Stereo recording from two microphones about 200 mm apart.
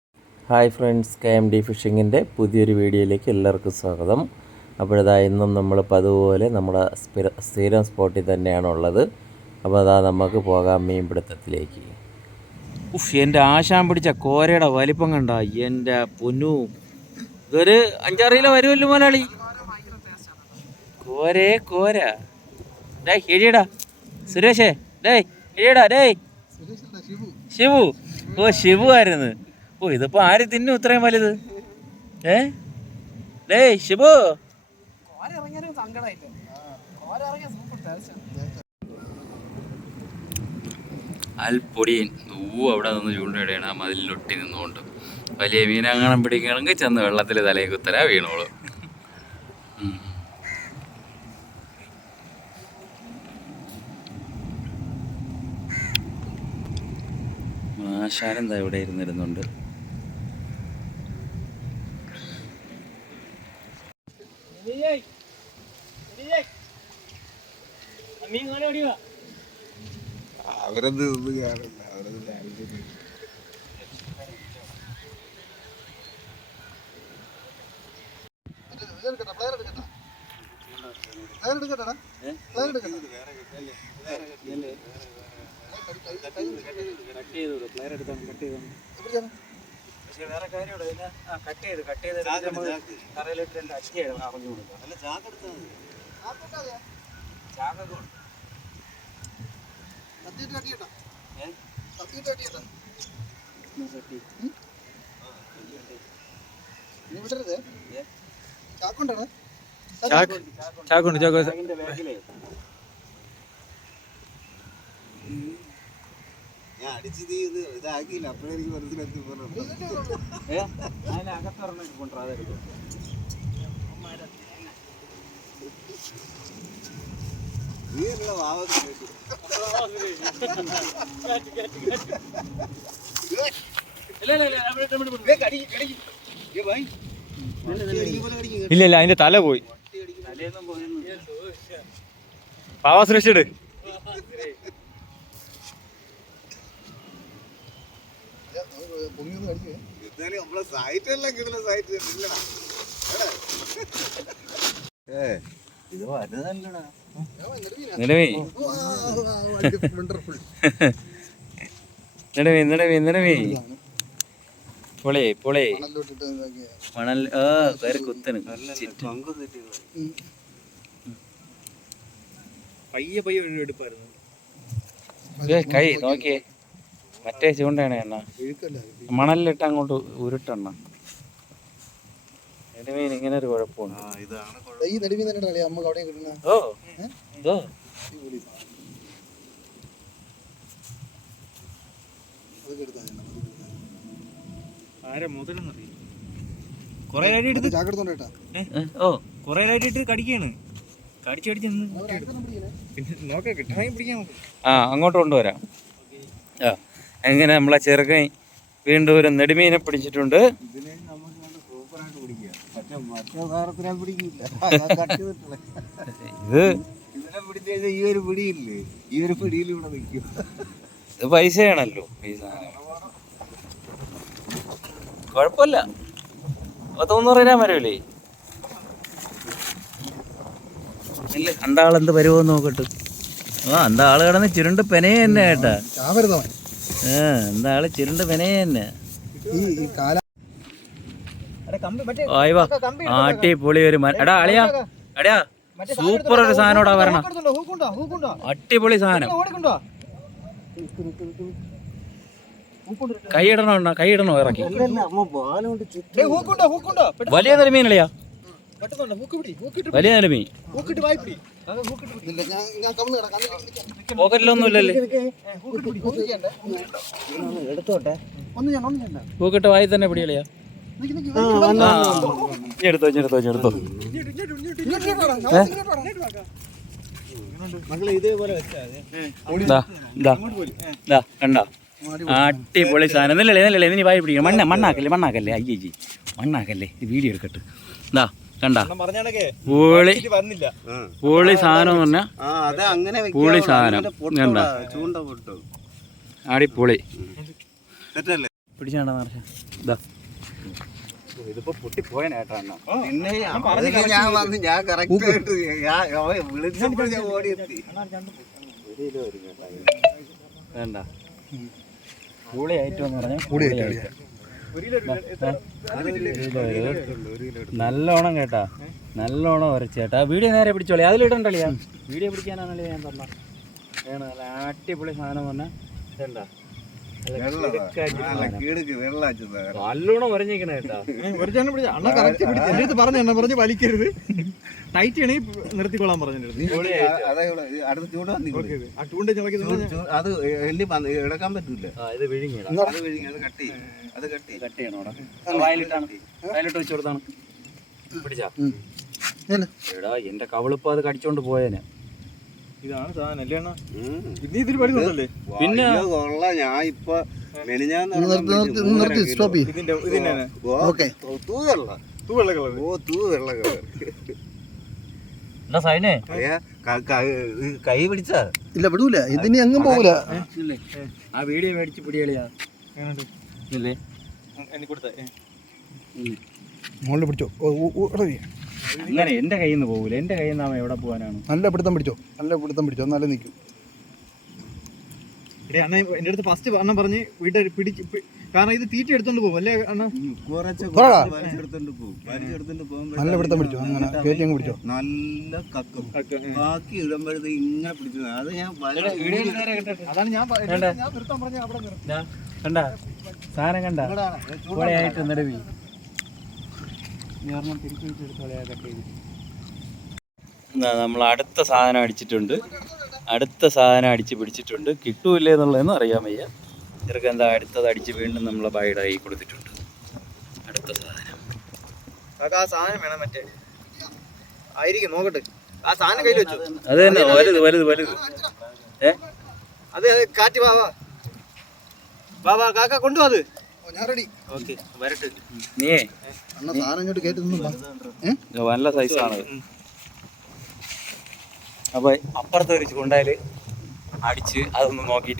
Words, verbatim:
Hi friends, K M D ഫിഷിങ്ങിൻ്റെ പുതിയൊരു വീഡിയോയിലേക്ക് എല്ലാവർക്കും സ്വാഗതം. അപ്പോഴതാ ഇന്നും നമ്മളിപ്പോൾ അതുപോലെ നമ്മുടെ സ്ഥിരം സ്പോട്ടിൽ തന്നെയാണുള്ളത്. അപ്പോൾ അതാ നമുക്ക് പോകാം മീൻപിടുത്തത്തിലേക്ക്. ഉഫ്, എൻ്റെ ആശാൻ പിടിച്ച കോരയുടെ വലിപ്പം കണ്ട എൻ്റെ പൊന്നു, ഇതൊരു അഞ്ചാറ് കിലോ വരുമല്ലോ മലയാളി. കോരേ കോര. Day എഴിയടാ സുരേഷേ, day എഴിയടാ. ഡേ ശിവു. ഓ ശിവു ആയിരുന്നു. ഓ ഇതിപ്പോൾ ആര് തിന്നും ഇത്രയും വലുത്? ഏ ഡേ ശിവു. അൽപ്പൊടിയൻ ഊ അവിടെ നിന്ന് ചൂണ്ടയിടുകയാണ്. ആ മതിലൊട്ടി നിന്നുകൊണ്ട് വലിയ മീനാങ്ങണം പിടിക്കണമെങ്കിൽ ചെന്ന് വെള്ളത്തിൽ തലയിൽ കുത്തരാ വീണോളൂ. ആശാനെന്താ ഇവിടെ ഇരുന്നിരുന്നുണ്ട്. അവരത് പക്ഷെ വേറെ കാര്യമുണ്ട്. ഇതിനെ ആ കട്ട് ചെയ്ത് കട്ട് ചെയ്ത് കറയിലിട്ട് രണ്ട് അച്ചി അറിഞ്ഞു കൊടുക്കുക. അല്ല ചാക്ക് എടുത്താൽ ചാക്കൊക്കെ ഉണ്ട്. ചാക്കുണ്ട് ചാക്കിന്റെ ബാഗിലേ ഞാൻ അടിച്ച് നീ ഇത് ഇതാക്കിയില്ല. അപ്പോഴേ എനിക്ക് മനസ്സിലെത്തി പറഞ്ഞു അതിനകത്തൊരെണ്ണം കൊണ്ടുവരാ. അതെടുക്കും നീ എന്നുള്ള വാവത്തിൽ ഇല്ല ഇല്ല അതിന്റെ തല പോയി. തലേന്നും പോയി പാവാ സുരക്ഷിട്. നമ്മളെ സൈറ്റെല്ലാം കിട്ടുന്ന സൈറ്റ് ഇത് വലുതല്ലടാ. പൊളേ പൊളേ മണൽ വേറെ കുത്തന് പയ്യെ പയ്യെ എടുപ്പായിരുന്നു. കൈ നോക്കിയേ, മറ്റേ ചൂണ്ടാണ് എണ്ണ മണലിലിട്ട് അങ്ങോട്ട് ഉരുട്ടെണ്ണ. നെടുമീൻ ഇങ്ങനെ ഒരു കുഴപ്പമുണ്ട്. ഓ ഇതോ ആരെ മുതലെന്നറിയ കൊറേ ഓ കൊറേ ആയിട്ട് കടിക്കാണ്. കടിച്ചടിച്ച് നോക്കാം കിട്ടണമെങ്കിൽ പിടിക്കാൻ. ആ അങ്ങോട്ട് കൊണ്ടുവരാം. ആ എങ്ങനെ നമ്മളെ ചെറുക്കൻ വീണ്ടും ഒരു നെടുമീനെ പിടിച്ചിട്ടുണ്ട്. ഇത് ഈ ഒരു പിടിയില്ലേ, ഈ ഒരു പിടിയിൽ ഇവിടെ നിൽക്കും. ഇത് പൈസയാണല്ലോ. പൈസ കുഴപ്പമില്ല. തൊണ്ണൂറ് രൂപ വരവില്ലേ? ഇല്ല അണ്ടാളെന്ത് വരുമോ നോക്കട്ടെ. ആ എന്താ ആള് കിടന്ന് ചുരുണ്ട് പെനയെ തന്നെ കേട്ടാ. എന്താ ആള് ചുരുണ്ട് പെനയെ തന്നെ. അടിപൊളി ഒരു എടാ അളിയാ എടാ സൂപ്പർ ഒരു സാധനോടാ വരണം. അടിപൊളി സാധനം. കൈയിടണോ കൈയിടണോ ഇറക്കി. വലിയ നെടുമീൻ അളിയാ, വലിയ നെടുമീൻ. പോക്കറ്റിലൊന്നും ഇല്ലല്ലേ? പൂക്കിട്ട് വായി തന്നെ പിടിയളിയാ. എടുത്തോ എടുത്തോ എടുത്തോ. കണ്ടോ അടിപൊളി സാധനം. എന്നല്ലേ എന്നല്ലേ നീ വായി പിടിക്കണം. മണ്ണ മണ്ണാക്കല്ലേ മണ്ണാക്കല്ലേ അയ്യേ മണ്ണാക്കല്ലേ. ഇത് വീഡിയോ എടുക്കട്ടെ. എന്താ കണ്ട പൊളി പൊളി സാധനം എന്ന് പറഞ്ഞാ പൊളി സാധനം. കണ്ട അടിപൊളി പിടിച്ചാണ്ടാ മറിച്ച. ഇതാ ഇതിപ്പോ പൊട്ടി പോയനേട്ടാ. വേണ്ട പൂളി ഐറ്റം എന്ന് പറഞ്ഞാൽ പൂളി ഐറ്റം നല്ലോണം കേട്ടാ, നല്ലോണം ഉരച്ചേട്ടാ. വീഡിയോ നേരെ പിടിച്ചോളി. അതിലിടണ്ടളിയാ, വീഡിയോ പിടിക്കാനാണല്ലേ ഞാൻ പറഞ്ഞ. വേണം നല്ല അടിപൊളി സാധനം പറഞ്ഞാൽ ഇതെന്താ നല്ലോണം ഉരഞ്ഞിരിക്കണ കേട്ടാ. പറഞ്ഞ് വലിക്കരുത്, ടൈറ്റ് ചെയ്യണേ നിർത്തിക്കൊള്ളാൻ പറഞ്ഞു. അത് എടുക്കാൻ പറ്റൂല. ഇത് വിഴുങ്ങി കട്ടി അത് കട്ടി കട്ട് ചെയ്യണോടാ. വയലിട്ടാണ് വയലിട്ട് വെച്ച് കൊടുത്താണ് പിടിച്ചാ. എടാ എന്റെ കവളിപ്പോ അത് കടിച്ചോണ്ട് പോയേനെ. ഇതാണ് സാധനം അല്ലേ അണ്ണാ? പിന്നെ ഞാൻ ഇപ്പൊ കൈ പിടിച്ചാ ഇല്ല വിടൂല. ഇതിന് എങ്ങും പോകൂല. ആ വീഡിയോ മേടിച്ച് പിടികളിയാ. മോളിൽ പിടിച്ചോ. അങ്ങനെ എന്റെ കയ്യിൽ നിന്ന് പോകൂല. എന്റെ കയ്യിൽ നിന്ന് എവിടെ പോകാനാണ്? നല്ല പിടുത്തം പിടിച്ചോ, നല്ല പിടുത്തം പിടിച്ചോ, നല്ല നിൽക്കും. എന്റെ അടുത്ത് ഫസ്റ്റ് അണ്ണൻ പറഞ്ഞ് വീട്ടിൽ പിടിച്ച്, കാരണം ഇത് തീറ്റ എടുത്തോണ്ട് പോകും അല്ലേ അണ്ണ? നല്ല പിടുത്തം പിടിച്ചോ, അങ്ങനെ കയറ്റി അങ്ങ് പിടിച്ചോ. നല്ല കക്കും ബാക്കി ഇടുമ്പോഴത്തെ ഇങ്ങനെ പിടിച്ചു. അത് ഞാൻ അതാണ് ഞാൻ നിർത്താൻ പറഞ്ഞ. അവിടെ കണ്ട സാധനം കണ്ട പൊളിയായിട്ട് നെടുവി തിരിച്ചു വെച്ചെടുത്തോളയാ കട്ട് ചെയ്ത്. എന്താ നമ്മൾ അടുത്ത സാധനം അടിച്ചിട്ടുണ്ട്. അടുത്ത സാധനം അടിച്ച് പിടിച്ചിട്ടുണ്ട്. കിട്ടൂല്ലേ എന്നുള്ളതെന്ന് അറിയാൻ വയ്യ. ചെറുക്ക് എന്താ അടുത്തത് അടിച്ച് വീണ്ടും നമ്മളെ ബൈഡായി കൊടുത്തിട്ടുണ്ട്. അടുത്ത സാധനം ആ സാധനം വേണം. മറ്റേ ആയിരിക്കും നോക്കട്ടെ. ആ സാധനം കയ്യിൽ വെച്ചു. അത് തന്നെ വലുത് വലുത് വലുത്. ഏ അത് കാറ്റ് വാവാ വാവാ കാക്ക കൊണ്ടുവാ. അത് നീയേ നല്ല സൈസാണ്. അപ്പൊ അപ്പുറത്തെ ഒരു ചൂണ്ടയില് അടിച്ച് അതൊന്ന് നോക്കിയിട്ട്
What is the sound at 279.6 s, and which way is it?
A man's voice, 5° right (ahead or behind).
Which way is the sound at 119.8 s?
40° left (ahead or behind).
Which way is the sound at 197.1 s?
35° right (ahead or behind).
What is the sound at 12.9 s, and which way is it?
Speech, 10° right (ahead or behind).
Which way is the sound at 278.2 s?
25° left (ahead or behind).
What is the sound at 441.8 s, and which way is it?
Speech, 10° left (ahead or behind).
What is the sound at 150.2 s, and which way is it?
Speech, 35° left (ahead or behind).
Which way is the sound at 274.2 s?
45° right (ahead or behind).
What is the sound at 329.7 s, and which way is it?
Speech, 15° right (ahead or behind).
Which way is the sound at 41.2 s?
5° right (ahead or behind).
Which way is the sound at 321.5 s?
15° right (ahead or behind).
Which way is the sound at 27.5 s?
10° right (ahead or behind).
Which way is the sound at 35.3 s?
40° left (ahead or behind).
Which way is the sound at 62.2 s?
5° right (ahead or behind).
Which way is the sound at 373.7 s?
20° right (ahead or behind).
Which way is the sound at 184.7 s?
40° left (ahead or behind).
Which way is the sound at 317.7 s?
15° right (ahead or behind).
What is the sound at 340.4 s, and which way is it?
Speech, 25° left (ahead or behind).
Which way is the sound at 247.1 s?
25° left (ahead or behind).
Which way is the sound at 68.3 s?
40° right (ahead or behind).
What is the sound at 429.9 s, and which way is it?
Speech, 15° right (ahead or behind).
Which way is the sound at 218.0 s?
15° right (ahead or behind).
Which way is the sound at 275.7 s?
45° right (ahead or behind).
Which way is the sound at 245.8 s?
25° left (ahead or behind).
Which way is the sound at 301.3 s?
15° right (ahead or behind).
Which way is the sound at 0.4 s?
20° right (ahead or behind).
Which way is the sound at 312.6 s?
15° right (ahead or behind).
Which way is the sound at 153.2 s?
30° left (ahead or behind).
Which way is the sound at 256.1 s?
25° left (ahead or behind).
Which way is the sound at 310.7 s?
15° right (ahead or behind).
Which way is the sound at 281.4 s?
5° right (ahead or behind).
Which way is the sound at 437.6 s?
5° left (ahead or behind).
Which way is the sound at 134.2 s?
35° left (ahead or behind).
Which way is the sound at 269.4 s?
15° left (ahead or behind).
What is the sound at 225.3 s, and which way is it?
Speech, centre (ahead or behind).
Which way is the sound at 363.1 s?
25° right (ahead or behind).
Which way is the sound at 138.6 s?
20° left (ahead or behind).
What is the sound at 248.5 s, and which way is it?
Speech, 30° left (ahead or behind).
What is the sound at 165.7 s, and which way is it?
A man's voice, 40° left (ahead or behind).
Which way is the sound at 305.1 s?
10° right (ahead or behind).